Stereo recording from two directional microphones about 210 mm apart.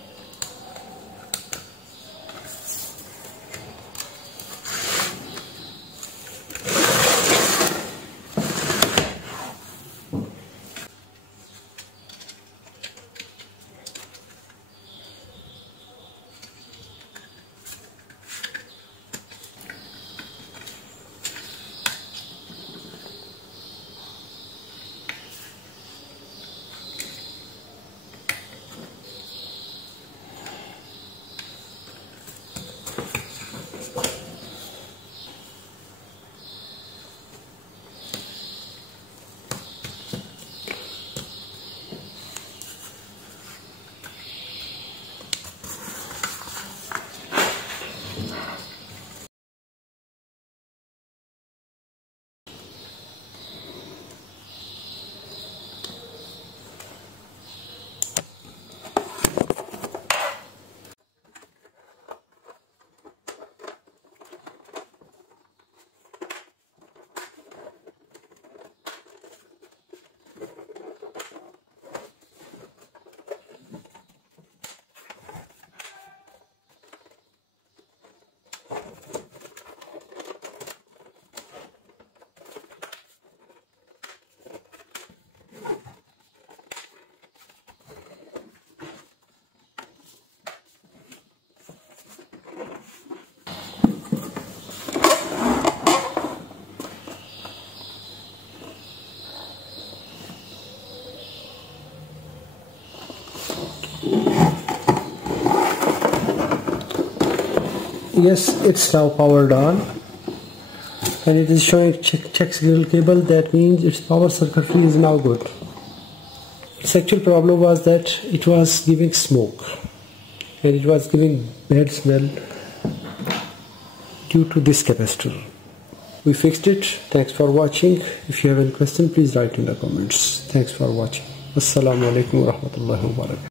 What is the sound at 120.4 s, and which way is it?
Speech, 25° left (ahead or behind).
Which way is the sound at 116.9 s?
30° left (ahead or behind).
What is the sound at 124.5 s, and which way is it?
Speech, 30° left (ahead or behind).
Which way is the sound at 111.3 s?
25° left (ahead or behind).